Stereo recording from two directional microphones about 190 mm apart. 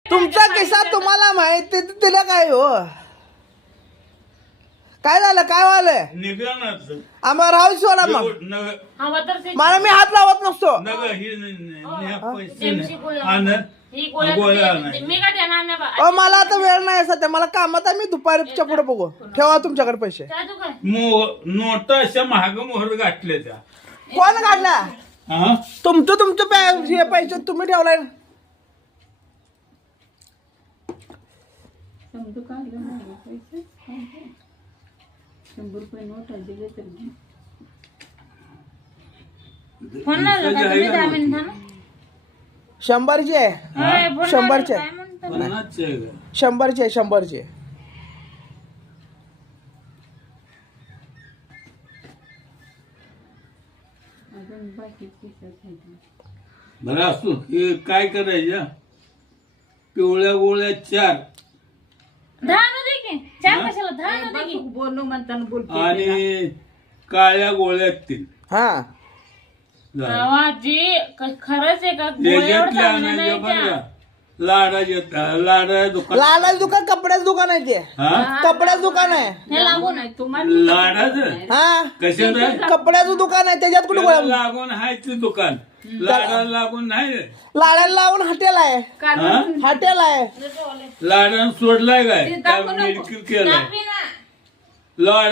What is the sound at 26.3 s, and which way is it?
A woman's voice, centre (ahead or behind).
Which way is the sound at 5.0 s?
20° right (ahead or behind).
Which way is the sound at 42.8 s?
20° right (ahead or behind).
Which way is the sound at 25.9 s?
10° right (ahead or behind).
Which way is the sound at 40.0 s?
15° right (ahead or behind).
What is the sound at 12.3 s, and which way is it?
A woman's voice, 20° right (ahead or behind).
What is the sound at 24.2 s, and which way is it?
A woman's voice, 5° right (ahead or behind).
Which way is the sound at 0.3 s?
15° right (ahead or behind).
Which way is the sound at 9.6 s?
15° right (ahead or behind).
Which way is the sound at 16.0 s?
20° right (ahead or behind).